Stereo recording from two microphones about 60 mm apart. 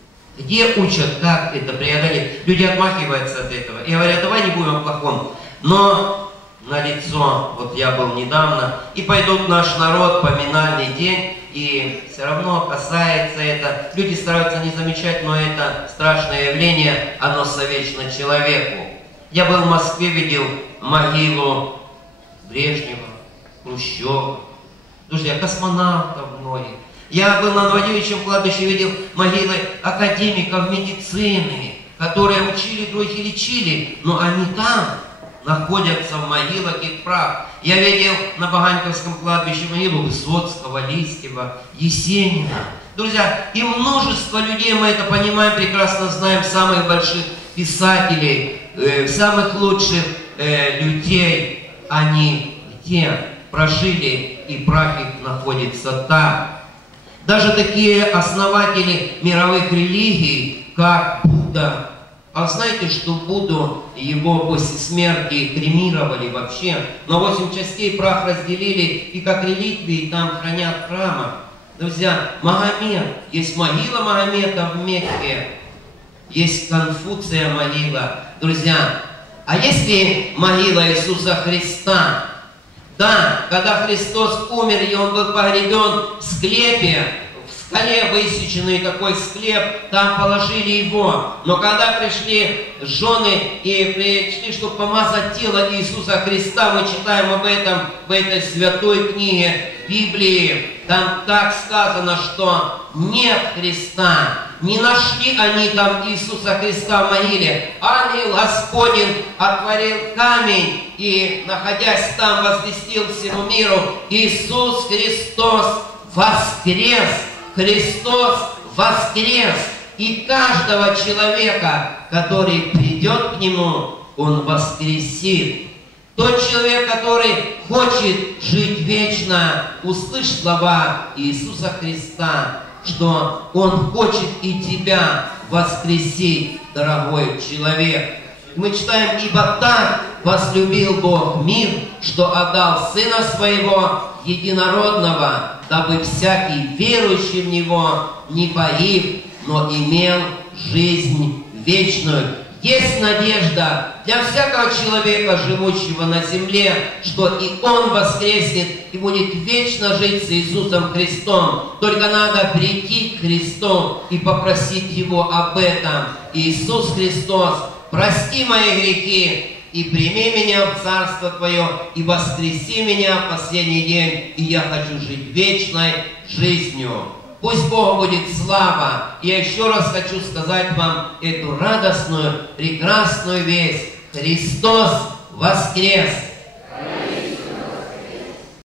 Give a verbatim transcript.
Где учат, как это преодолеть? Люди отмахиваются от этого и говорят, давай не будем о плохом. Но на лицо, вот я был недавно, и пойдут наш народ, поминальный день, и все равно касается это, люди стараются не замечать, но это страшное явление, оно совечно человеку. Я был в Москве, видел могилу Брежнева, Хрущева, друзья, космонавтов многих. Я был на Новодевичьем кладбище, видел могилы академиков медицины, которые учили, других лечили, но они там находятся в могилах их прах. Я видел на Баганьковском кладбище могилу Высоцкого, Листьева, Есенина. Друзья, и множество людей, мы это понимаем, прекрасно знаем, самых больших писателей, э, самых лучших э, людей, они где прожили, и прах их находится там. Даже такие основатели мировых религий, как Будда. А знаете, что Будду, его после смерти кремировали вообще? На восемь частей прах разделили и как реликвии там хранят в храмах. Друзья, Магомед, есть могила Магомеда в Мекке, есть Конфуция могила. Друзья, а есть ли могила Иисуса Христа? Да, когда Христос умер, и Он был погребен в склепе, в скале высеченный такой склеп, там положили Его. Но когда пришли жены и пришли, чтобы помазать тело Иисуса Христа, мы читаем об этом в этой святой книге Библии, там так сказано, что нет Христа. Не нашли они там Иисуса Христа в могиле. Ангел Господень отворил камень и, находясь там, возвестил всему миру: Иисус Христос воскрес! Христос воскрес! И каждого человека, который придет к Нему, Он воскресит. Тот человек, который хочет жить вечно, услышь слова Иисуса Христа, что Он хочет и тебя воскресить, дорогой человек. Мы читаем: ибо так возлюбил Бог мир, что отдал Сына Своего Единородного, дабы всякий верующий в Него не погиб, но имел жизнь вечную. Есть надежда для всякого человека, живущего на земле, что и он воскреснет и будет вечно жить с Иисусом Христом. Только надо прийти к Христу и попросить Его об этом. Иисус Христос, прости мои грехи и прими меня в Царство Твое, и воскреси меня в последний день, и я хочу жить вечной жизнью. Пусть Богу будет слава. И я еще раз хочу сказать вам эту радостную, прекрасную весть. Христос воскрес!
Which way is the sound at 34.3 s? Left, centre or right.
Centre.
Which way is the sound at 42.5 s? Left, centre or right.
Centre.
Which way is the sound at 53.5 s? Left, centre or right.
Centre.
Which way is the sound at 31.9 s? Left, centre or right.
Centre.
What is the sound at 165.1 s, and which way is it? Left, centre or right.
Speech, centre.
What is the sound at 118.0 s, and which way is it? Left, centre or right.
A man's voice, centre.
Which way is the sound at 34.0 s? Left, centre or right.
Centre.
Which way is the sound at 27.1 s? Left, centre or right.
Centre.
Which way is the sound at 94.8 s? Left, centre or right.
Centre.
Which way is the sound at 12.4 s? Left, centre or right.
Centre.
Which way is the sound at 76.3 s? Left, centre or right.
Centre.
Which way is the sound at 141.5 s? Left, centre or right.
Centre.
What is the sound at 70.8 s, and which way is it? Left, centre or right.
A man's voice, centre.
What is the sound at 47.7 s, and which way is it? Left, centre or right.
A man's voice, centre.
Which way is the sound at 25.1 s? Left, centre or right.
Centre.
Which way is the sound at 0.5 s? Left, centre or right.
Centre.